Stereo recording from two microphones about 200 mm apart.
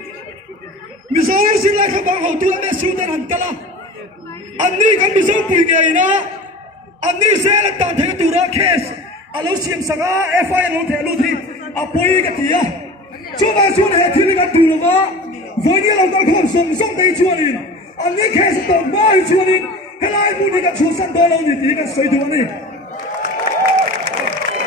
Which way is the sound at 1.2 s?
45° right (ahead or behind).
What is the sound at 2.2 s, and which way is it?
Speech, 40° right (ahead or behind).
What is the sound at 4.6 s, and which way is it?
A man's voice, 35° right (ahead or behind).